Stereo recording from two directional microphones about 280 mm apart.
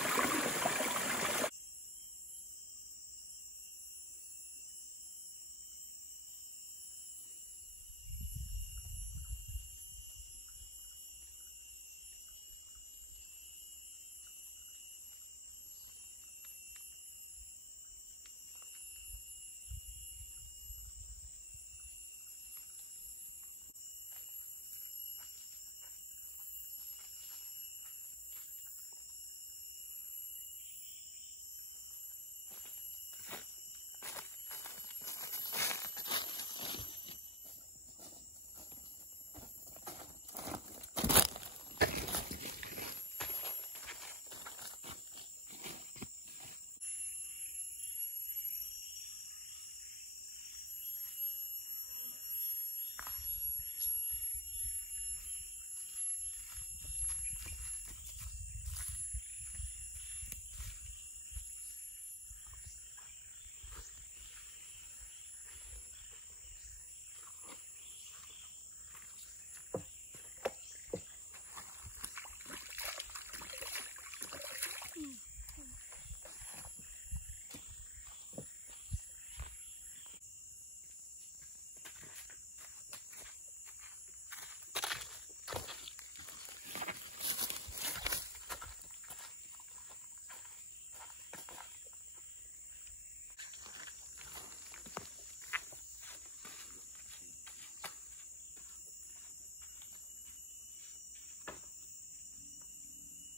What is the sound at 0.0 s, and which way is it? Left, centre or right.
Stream, centre.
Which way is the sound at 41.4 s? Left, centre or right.
Right.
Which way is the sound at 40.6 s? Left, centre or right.
Centre.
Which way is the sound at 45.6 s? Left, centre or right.
Right.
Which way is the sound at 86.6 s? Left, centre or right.
Right.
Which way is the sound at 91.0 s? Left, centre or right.
Centre.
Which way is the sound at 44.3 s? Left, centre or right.
Centre.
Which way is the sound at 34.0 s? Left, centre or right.
Centre.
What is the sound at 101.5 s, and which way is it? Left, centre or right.
Cricket, centre.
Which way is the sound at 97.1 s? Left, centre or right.
Centre.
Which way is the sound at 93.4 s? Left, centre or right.
Centre.